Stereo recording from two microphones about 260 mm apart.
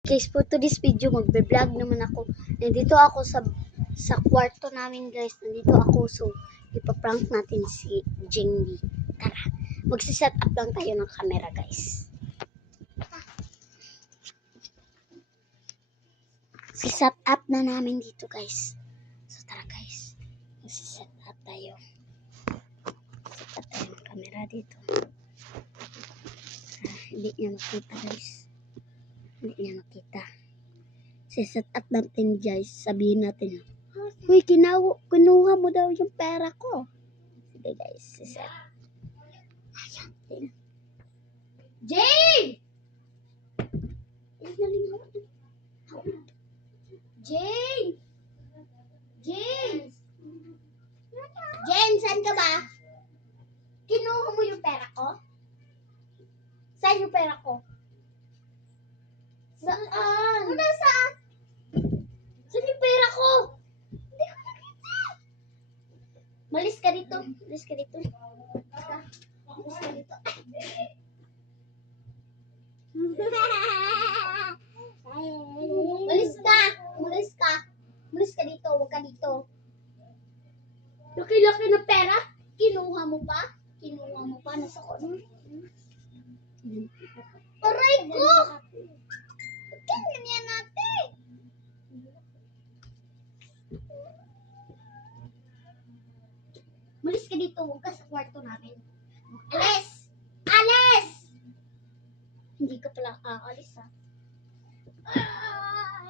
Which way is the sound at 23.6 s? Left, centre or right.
Left.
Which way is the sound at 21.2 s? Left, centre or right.
Centre.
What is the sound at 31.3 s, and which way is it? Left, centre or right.
Speech, left.